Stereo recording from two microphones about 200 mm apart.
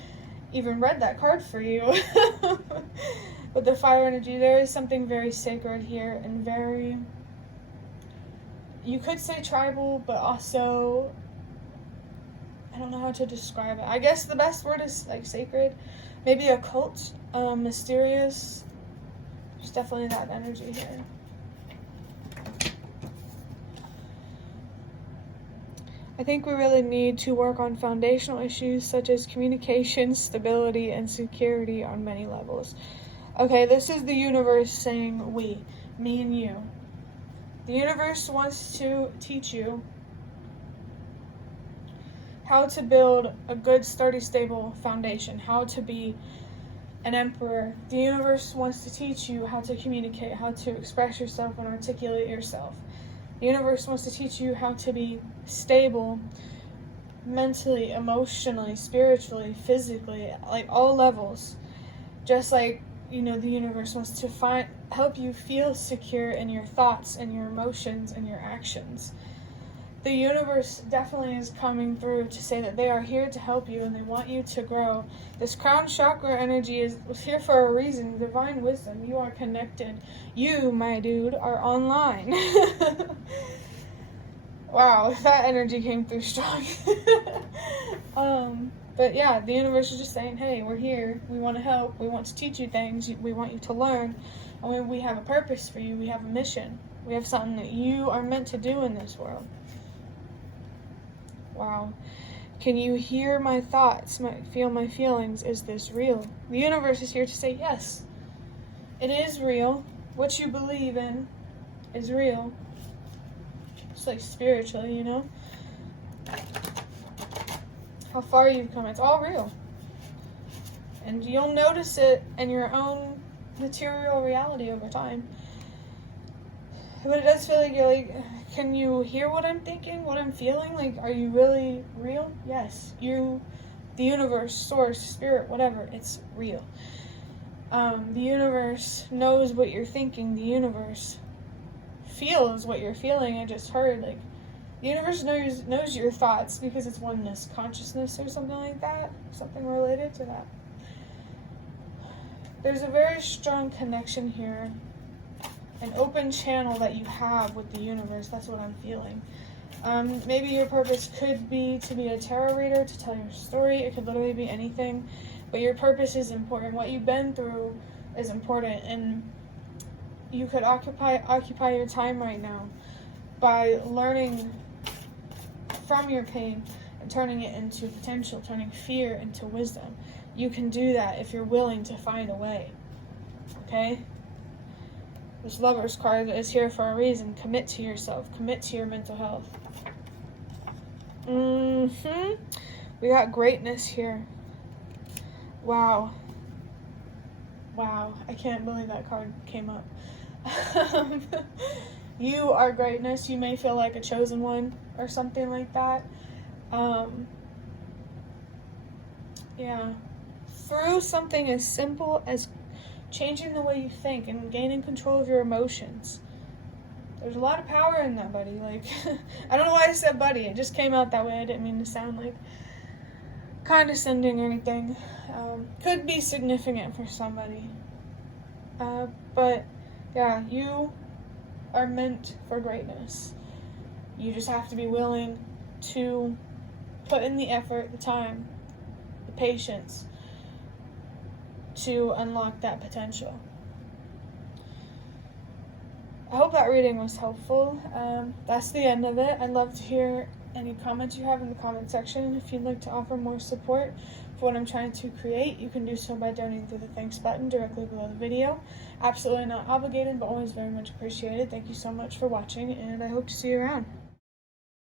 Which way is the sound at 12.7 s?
35° right (ahead or behind).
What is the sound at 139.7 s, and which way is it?
A woman's voice, 65° right (ahead or behind).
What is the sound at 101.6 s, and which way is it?
A woman's voice, 30° right (ahead or behind).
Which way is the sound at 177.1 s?
30° right (ahead or behind).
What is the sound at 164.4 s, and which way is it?
A woman's voice, 70° right (ahead or behind).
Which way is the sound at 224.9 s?
30° right (ahead or behind).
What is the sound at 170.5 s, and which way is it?
Speech, 30° right (ahead or behind).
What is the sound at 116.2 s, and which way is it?
Typewriter, 35° right (ahead or behind).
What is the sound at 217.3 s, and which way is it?
A woman's voice, 35° right (ahead or behind).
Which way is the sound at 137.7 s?
30° right (ahead or behind).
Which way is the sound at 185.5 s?
30° right (ahead or behind).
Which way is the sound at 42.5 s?
30° right (ahead or behind).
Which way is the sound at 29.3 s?
60° right (ahead or behind).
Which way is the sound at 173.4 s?
35° right (ahead or behind).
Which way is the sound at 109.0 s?
30° right (ahead or behind).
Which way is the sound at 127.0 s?
35° right (ahead or behind).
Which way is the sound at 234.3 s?
30° right (ahead or behind).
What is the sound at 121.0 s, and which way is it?
A woman's voice, 35° right (ahead or behind).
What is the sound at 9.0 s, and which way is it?
A woman's voice, 30° right (ahead or behind).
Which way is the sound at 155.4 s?
35° right (ahead or behind).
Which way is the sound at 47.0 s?
35° right (ahead or behind).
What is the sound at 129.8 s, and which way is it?
A woman's voice, 30° right (ahead or behind).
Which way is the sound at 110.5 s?
30° right (ahead or behind).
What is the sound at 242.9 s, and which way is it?
A woman's voice, 30° right (ahead or behind).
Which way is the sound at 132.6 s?
30° right (ahead or behind).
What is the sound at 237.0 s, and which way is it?
A woman's voice, 30° right (ahead or behind).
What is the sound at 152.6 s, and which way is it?
A woman's voice, 35° right (ahead or behind).